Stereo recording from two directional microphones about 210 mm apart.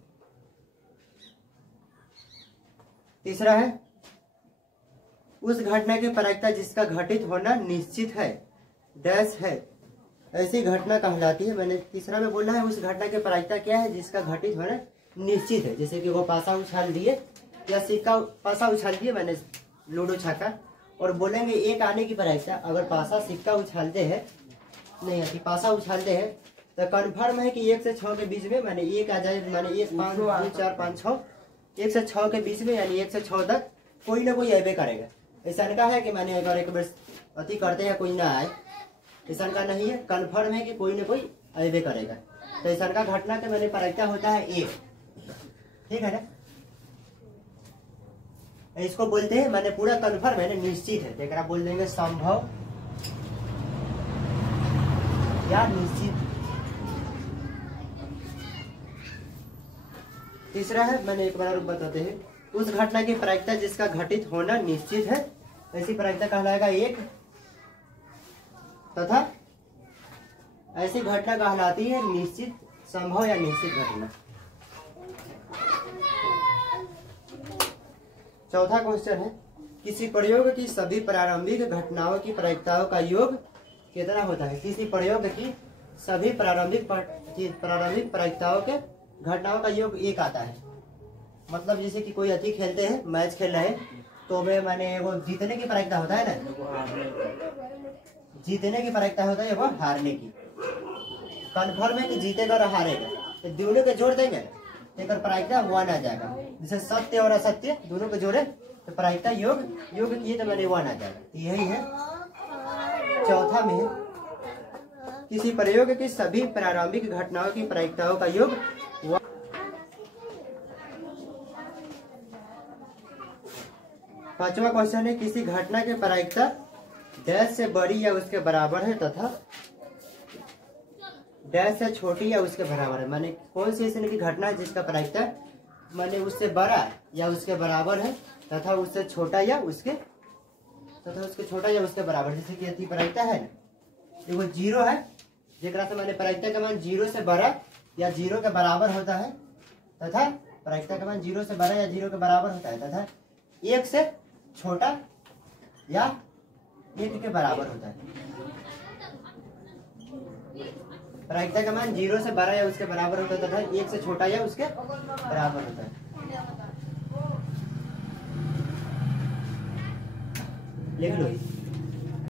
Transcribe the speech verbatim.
तीसरा है उस घटना की प्रायिकता जिसका घटित होना निश्चित है, डैश है, ऐसी घटना कहलाती है। मैंने तीसरा में बोला है उस घटना की प्रायिकता क्या है जिसका घटित होना निश्चित है। जैसे कि वो पासा उछाल दिए या सिक्का पासा उछाल दिए, मैंने लूडो छक्का, और बोलेंगे एक आने की प्रायिकता, अगर पासा सिक्का उछालते हैं नहीं आती, पासा उछालते हैं तो कन्फर्म है कि एक से छह के बीच में मैंने एक आ जाए, मैंने एक पाँच दो चार पाँच छः, एक से छह के बीच में यानी एक से छह तक कोई ना कोई अबे करेगा। ऐसा का है कि मैंने अगर एक बार अति करते हैं कोई ना आए, ऐसा का नहीं है, कन्फर्म है कि कोई ना कोई अबे करेगा। तो ऐसा का घटना के मैंने प्रायिकता होता है एक, ठीक है ना। इसको बोलते हैं मैंने पूरा कन्फर्म है ना, निश्चित है, तो बोल देंगे संभव या निश्चित। तीसरा है, मैंने एक बार बताते हैं, उस घटना की प्रायिकता जिसका घटित होना निश्चित है, ऐसी प्रायिकता कहलाएगा एक, तथा ऐसी घटना कहलाती है निश्चित संभव या निश्चित घटना। चौथा क्वेश्चन है, किसी प्रयोग की सभी प्रारंभिक घटनाओं की प्रायिकताओं का योग कितना होता है। किसी प्रयोग की सभी प्रारंभिक प्रारंभिक प्रायिकताओं के घटनाओं का योग एक आता है। मतलब जैसे कि कोई अति खेलते हैं, मैच खेल रहे हैं, तो मैं मैंने वो जीतने की प्रायिकता होता है ना, जीतने की प्रायिकता होता है वो हारने की। कन्फर्म है कि जीतेगा और हारेगा, तो दोनों के जोड़ देंगे तो प्रायिकता वन आ जाएगा। जैसे सत्य और असत्य दोनों को जोड़े तो प्रायिकता योग योग किए तो मैंने वन आ जाएगा। यही है चौथा में, किसी प्रयोग की सभी प्रारंभिक घटनाओं की प्रायिकताओं का योग वन। पांचवा क्वेश्चन है, किसी घटना की प्रायिकता डैश से बड़ी या उसके बराबर है तथा डैश से छोटी या उसके बराबर है। माने कौन सी ऐसी की घटना है जिसका प्रायिकता माने उससे बड़ा या उसके बराबर है तथा उससे छोटा या उसके तथा उसके छोटा या उसके बराबर। जैसे कि यदि प्रायिकता है ना, देखो जीरो है, जेकरा से मैंने प्रायिकता का मान जीरो से बड़ा या जीरो के बराबर होता है, तथा प्रायिकता का मान जीरो से बड़ा या जीरो के बराबर होता है, तथा एक से छोटा या एक के बराबर होता है। प्रायिकता का मान जीरो से बड़ा या उसके बराबर होता है तथा एक से छोटा या उसके बराबर होता है। लिख लो।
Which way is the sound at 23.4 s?
30° left (ahead or behind).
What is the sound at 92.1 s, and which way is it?
Speech, 20° left (ahead or behind).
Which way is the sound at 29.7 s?
30° left (ahead or behind).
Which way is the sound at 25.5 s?
20° left (ahead or behind).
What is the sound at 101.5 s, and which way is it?
A man's voice, 15° left (ahead or behind).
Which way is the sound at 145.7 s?
20° left (ahead or behind).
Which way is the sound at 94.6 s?
10° left (ahead or behind).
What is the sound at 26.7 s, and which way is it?
Speech, 30° left (ahead or behind).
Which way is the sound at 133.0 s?
20° left (ahead or behind).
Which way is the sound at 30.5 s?
15° left (ahead or behind).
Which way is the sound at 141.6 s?
20° left (ahead or behind).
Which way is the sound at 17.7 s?
20° left (ahead or behind).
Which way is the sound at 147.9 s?
20° left (ahead or behind).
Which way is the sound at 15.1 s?
25° left (ahead or behind).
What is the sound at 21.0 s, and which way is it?
Speech, 15° left (ahead or behind).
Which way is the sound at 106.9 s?
15° left (ahead or behind).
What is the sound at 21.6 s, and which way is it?
Speech, 20° left (ahead or behind).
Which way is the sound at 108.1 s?
15° left (ahead or behind).